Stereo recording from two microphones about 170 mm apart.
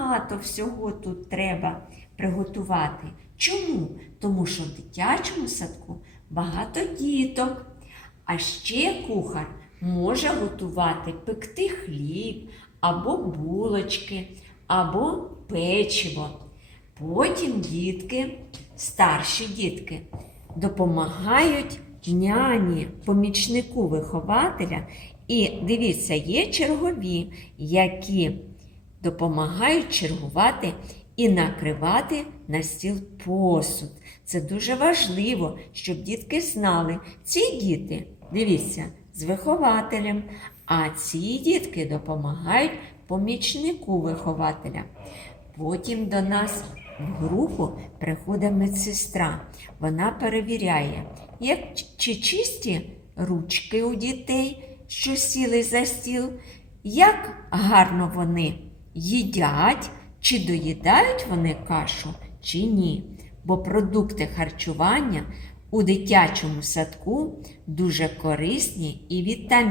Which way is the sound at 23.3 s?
60° left (ahead or behind).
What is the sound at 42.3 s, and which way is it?
A woman's voice, 65° left (ahead or behind).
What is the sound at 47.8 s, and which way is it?
A woman's voice, 65° left (ahead or behind).